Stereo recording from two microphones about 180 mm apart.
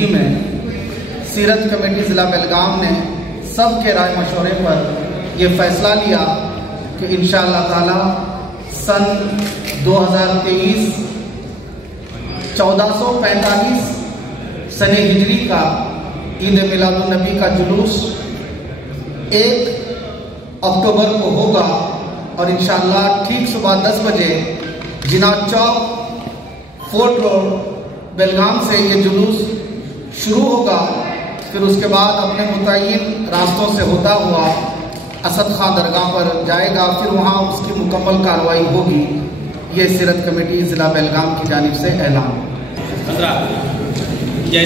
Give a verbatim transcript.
में सीरत कमेटी ज़िला बेलगाम ने सबके राय मशवरे पर यह फैसला लिया कि इंशाअल्लाह ताला सन दो हज़ार तेईस चौदह सौ पैंतालीस सने हिजरी का ईद मिलादुन नबी का जुलूस एक अक्टूबर को होगा और इंशाअल्लाह ठीक सुबह दस बजे जिनात चौक फोर्ट रोड बेलगाम से ये जुलूस शुरू होगा। फिर उसके बाद अपने मुतय्यन रास्तों से होता हुआ असद खां दरगाह पर जाएगा, फिर वहाँ उसकी मुकम्मल कार्रवाई होगी। ये सीरत कमेटी ज़िला बेलगाम की जानिब से ऐलान।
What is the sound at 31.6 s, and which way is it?
A man's voice, 15° right (ahead or behind).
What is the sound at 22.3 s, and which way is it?
A man's voice, 15° right (ahead or behind).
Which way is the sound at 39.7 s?
15° right (ahead or behind).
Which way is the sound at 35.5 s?
15° right (ahead or behind).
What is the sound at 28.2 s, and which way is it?
A man's voice, 15° right (ahead or behind).